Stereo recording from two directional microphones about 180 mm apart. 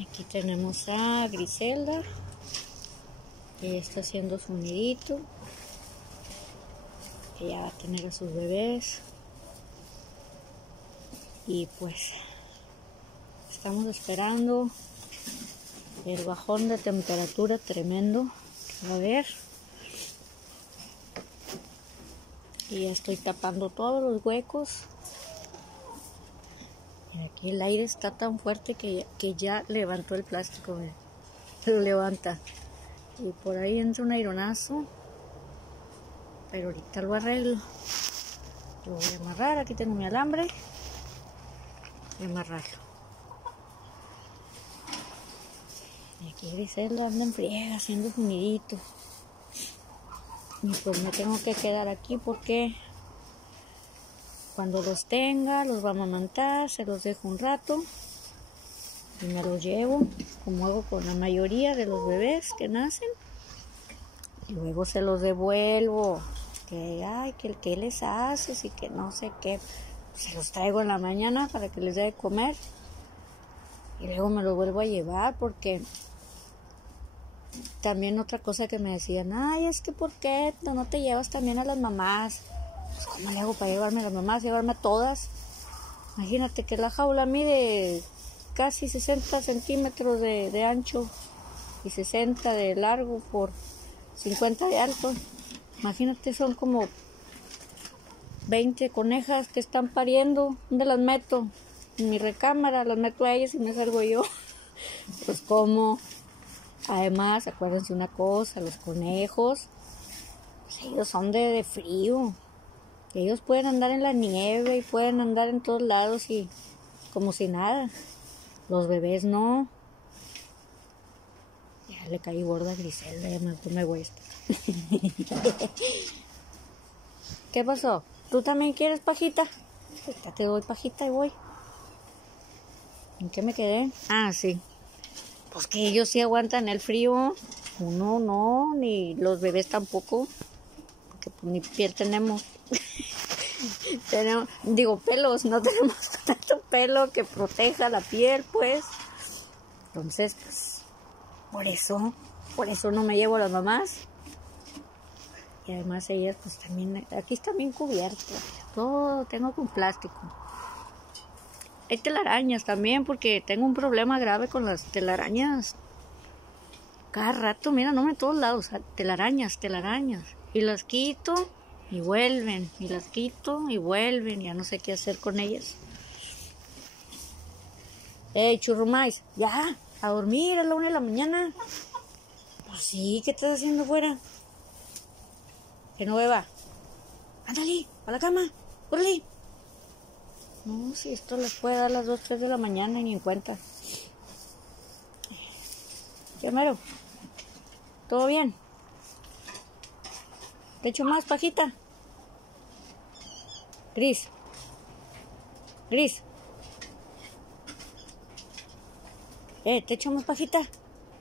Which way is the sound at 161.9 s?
10° left (ahead or behind).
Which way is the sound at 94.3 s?
25° left (ahead or behind).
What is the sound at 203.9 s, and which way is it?
Speech, 25° left (ahead or behind).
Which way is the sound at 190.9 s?
25° left (ahead or behind).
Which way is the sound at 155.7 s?
15° left (ahead or behind).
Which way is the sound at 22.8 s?
30° left (ahead or behind).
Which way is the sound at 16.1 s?
30° left (ahead or behind).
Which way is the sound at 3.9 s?
30° left (ahead or behind).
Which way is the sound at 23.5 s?
25° left (ahead or behind).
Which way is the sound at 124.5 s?
25° left (ahead or behind).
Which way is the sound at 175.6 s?
30° left (ahead or behind).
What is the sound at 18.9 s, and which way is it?
Speech, 45° left (ahead or behind).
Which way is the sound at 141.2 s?
Centre (ahead or behind).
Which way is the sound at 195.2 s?
20° left (ahead or behind).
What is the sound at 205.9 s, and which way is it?
Speech, 30° left (ahead or behind).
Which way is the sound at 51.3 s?
30° left (ahead or behind).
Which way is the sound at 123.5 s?
50° left (ahead or behind).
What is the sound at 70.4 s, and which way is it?
Speech, 20° left (ahead or behind).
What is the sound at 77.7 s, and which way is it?
Speech, 20° left (ahead or behind).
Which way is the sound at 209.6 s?
25° left (ahead or behind).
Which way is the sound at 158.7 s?
10° left (ahead or behind).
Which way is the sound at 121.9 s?
25° left (ahead or behind).